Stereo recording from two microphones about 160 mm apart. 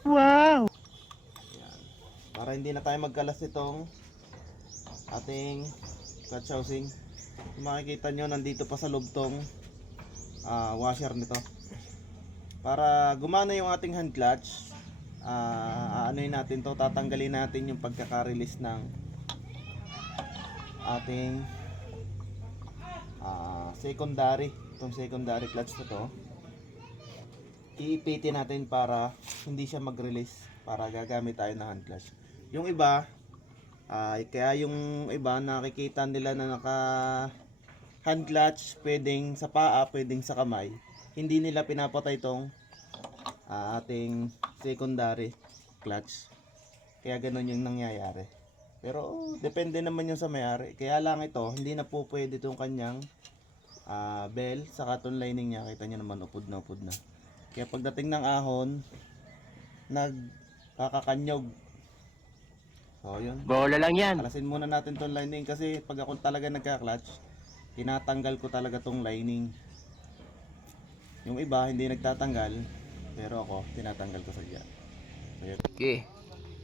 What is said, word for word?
Wow! Ayan. Para hindi na tayo magkalas itong ating clutch housing. Kung makikita nyo, nandito pa sa loob tong uh, washer nito. Para gumana yung ating hand clutch, uh, aanoin natin to, tatanggalin natin yung pagkaka-release ng ating uh, secondary, itong secondary clutch na to. Iipitin natin para hindi siya mag-release, para gagamit tayo ng hand clutch. Yung iba, uh, kaya yung iba nakikita nila na naka hand clutch, pwedeng sa paa, pwedeng sa kamay, hindi nila pinapatay itong uh, ating secondary clutch. Kaya ganun yung nangyayari. Pero depende naman yung sa may-ari. Kaya lang ito, hindi na po pwede itong kanyang uh, bell sa cotton lining niya. Kita nyo naman, upod na upod na. Kaya pagdating ng ahon, nagkakakanyog. So yun, bola lang yan. Alasin muna natin tong lining kasi pag ako talaga nagka-clutch, tinatanggal ko talaga tong lining. Yung iba hindi nagtatanggal, pero ako tinatanggal ko sa diyan. So, okay.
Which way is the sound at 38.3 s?
55° left (ahead or behind).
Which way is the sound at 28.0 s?
35° left (ahead or behind).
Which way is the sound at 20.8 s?
40° left (ahead or behind).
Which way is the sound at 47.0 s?
45° left (ahead or behind).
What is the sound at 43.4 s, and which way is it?
Speech, 40° left (ahead or behind).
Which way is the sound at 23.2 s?
35° left (ahead or behind).